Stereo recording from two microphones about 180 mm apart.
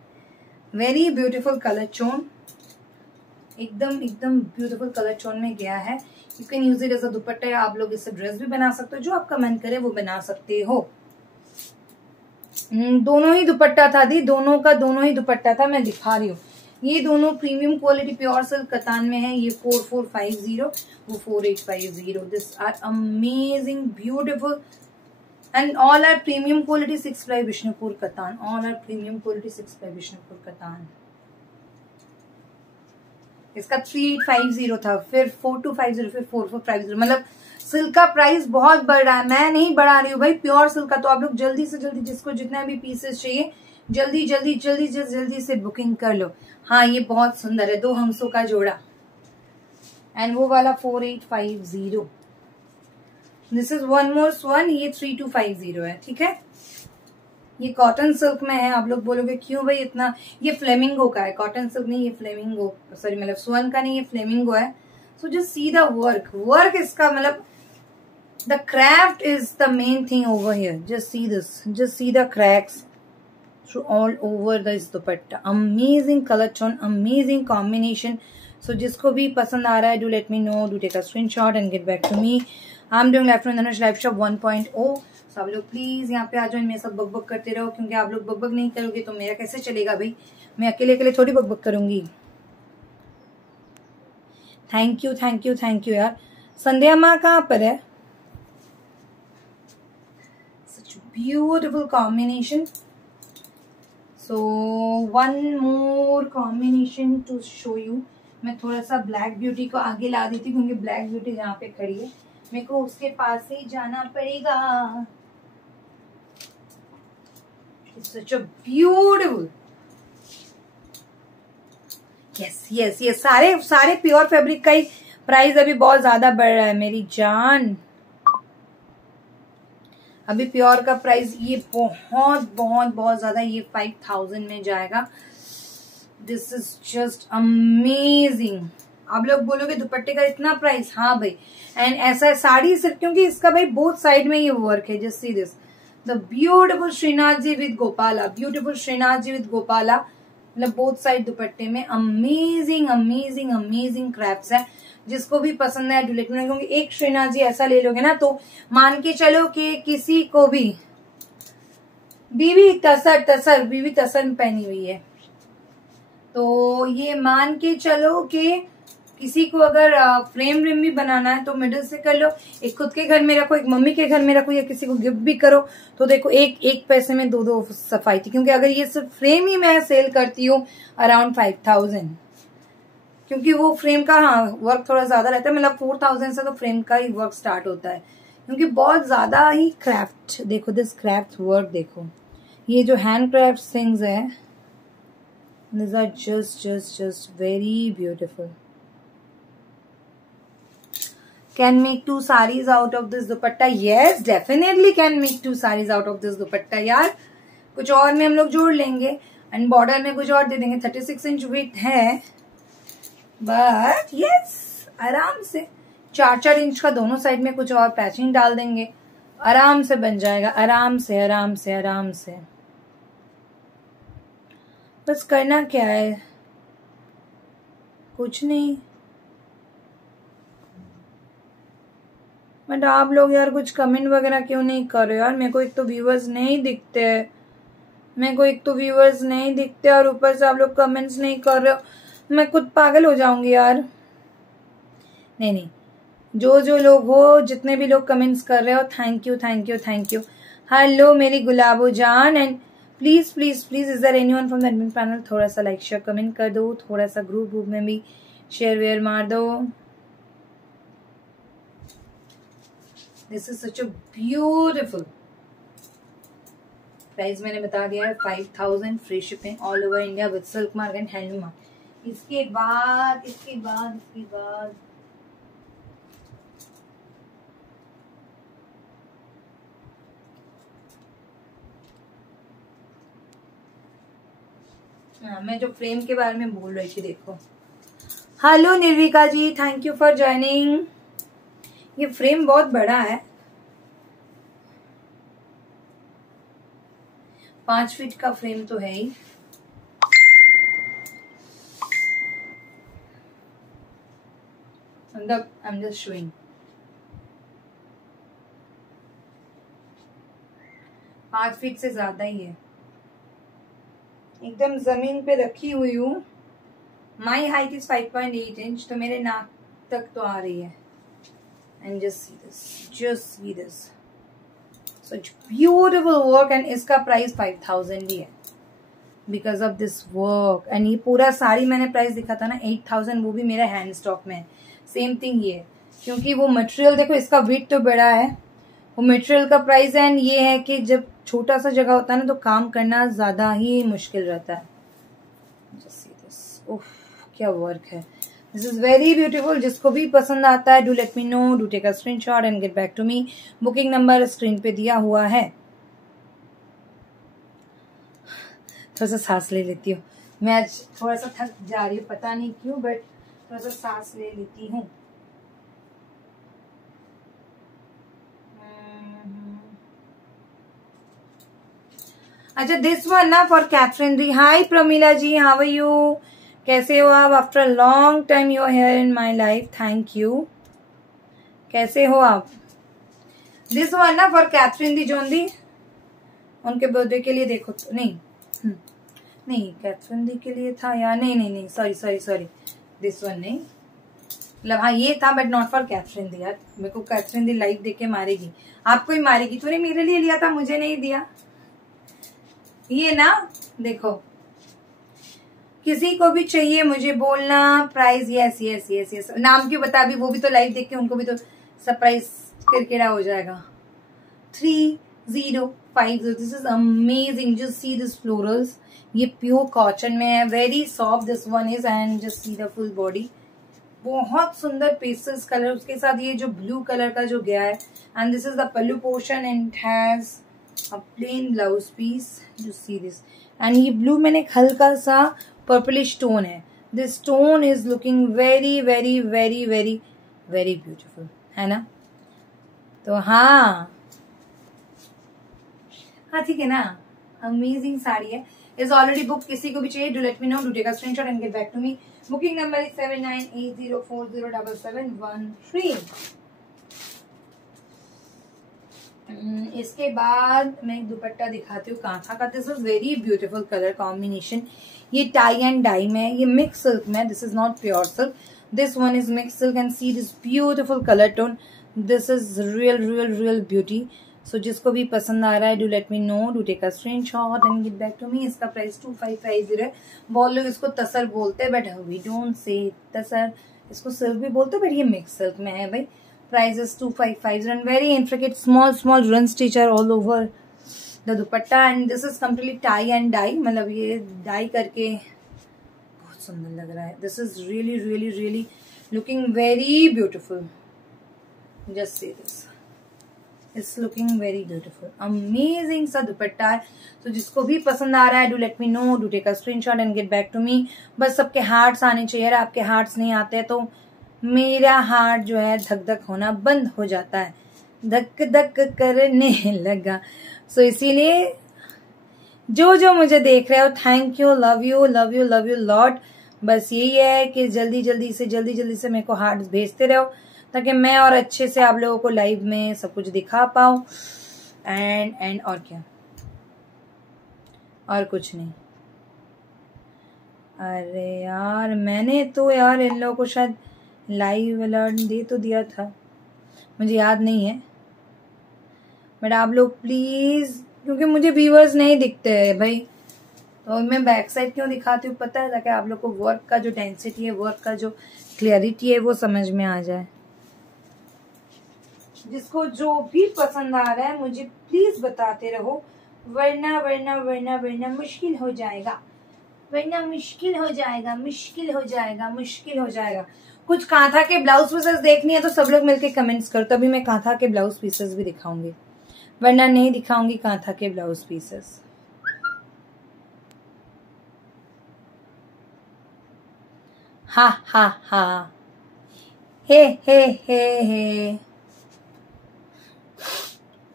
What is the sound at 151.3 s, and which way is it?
Speech, 15° right (ahead or behind).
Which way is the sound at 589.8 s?
20° right (ahead or behind).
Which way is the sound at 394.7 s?
10° right (ahead or behind).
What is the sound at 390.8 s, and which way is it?
A woman's voice, 15° right (ahead or behind).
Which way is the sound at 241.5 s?
25° right (ahead or behind).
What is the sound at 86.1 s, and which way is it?
Speech, 10° right (ahead or behind).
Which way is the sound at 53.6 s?
10° right (ahead or behind).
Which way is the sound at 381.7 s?
20° right (ahead or behind).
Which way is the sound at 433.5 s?
20° right (ahead or behind).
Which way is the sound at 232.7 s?
20° right (ahead or behind).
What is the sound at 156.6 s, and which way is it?
Speech, 15° right (ahead or behind).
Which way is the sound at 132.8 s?
15° right (ahead or behind).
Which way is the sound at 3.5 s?
10° right (ahead or behind).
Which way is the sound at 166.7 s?
10° right (ahead or behind).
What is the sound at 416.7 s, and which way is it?
A woman's voice, 15° right (ahead or behind).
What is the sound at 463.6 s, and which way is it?
A woman's voice, 15° right (ahead or behind).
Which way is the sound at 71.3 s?
20° right (ahead or behind).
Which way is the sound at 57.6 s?
10° right (ahead or behind).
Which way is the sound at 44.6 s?
15° right (ahead or behind).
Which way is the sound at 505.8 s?
15° right (ahead or behind).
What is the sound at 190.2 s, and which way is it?
Speech, 20° right (ahead or behind).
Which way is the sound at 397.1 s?
15° right (ahead or behind).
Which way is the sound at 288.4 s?
15° right (ahead or behind).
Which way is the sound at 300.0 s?
55° left (ahead or behind).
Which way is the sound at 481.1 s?
15° right (ahead or behind).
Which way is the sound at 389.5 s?
15° right (ahead or behind).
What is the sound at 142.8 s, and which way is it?
Speech, 15° right (ahead or behind).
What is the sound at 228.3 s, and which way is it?
Speech, 20° right (ahead or behind).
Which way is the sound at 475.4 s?
20° right (ahead or behind).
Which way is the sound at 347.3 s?
20° right (ahead or behind).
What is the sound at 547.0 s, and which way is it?
Speech, 20° right (ahead or behind).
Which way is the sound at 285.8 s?
10° right (ahead or behind).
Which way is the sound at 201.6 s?
20° right (ahead or behind).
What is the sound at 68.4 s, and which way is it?
A woman's voice, 10° right (ahead or behind).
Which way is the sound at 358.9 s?
25° right (ahead or behind).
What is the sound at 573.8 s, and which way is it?
Speech, 10° right (ahead or behind).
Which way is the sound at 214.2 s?
10° right (ahead or behind).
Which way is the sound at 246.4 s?
20° right (ahead or behind).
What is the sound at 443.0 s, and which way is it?
Speech, 20° right (ahead or behind).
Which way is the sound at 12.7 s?
20° right (ahead or behind).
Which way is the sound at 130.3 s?
20° right (ahead or behind).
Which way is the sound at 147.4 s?
15° right (ahead or behind).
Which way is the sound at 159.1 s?
15° right (ahead or behind).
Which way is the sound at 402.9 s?
10° right (ahead or behind).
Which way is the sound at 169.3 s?
10° right (ahead or behind).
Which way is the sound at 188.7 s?
15° right (ahead or behind).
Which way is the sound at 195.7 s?
20° right (ahead or behind).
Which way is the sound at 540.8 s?
20° right (ahead or behind).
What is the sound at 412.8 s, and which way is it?
Speech, 15° right (ahead or behind).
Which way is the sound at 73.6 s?
20° right (ahead or behind).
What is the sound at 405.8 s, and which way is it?
Speech, 15° right (ahead or behind).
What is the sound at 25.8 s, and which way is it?
Speech, 10° right (ahead or behind).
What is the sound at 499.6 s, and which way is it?
A woman's voice, 15° right (ahead or behind).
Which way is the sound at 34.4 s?
20° right (ahead or behind).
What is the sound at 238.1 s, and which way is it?
Speech, 20° right (ahead or behind).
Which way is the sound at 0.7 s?
15° right (ahead or behind).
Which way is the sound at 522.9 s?
25° right (ahead or behind).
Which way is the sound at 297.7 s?
10° right (ahead or behind).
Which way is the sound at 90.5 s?
20° right (ahead or behind).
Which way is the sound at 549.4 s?
25° right (ahead or behind).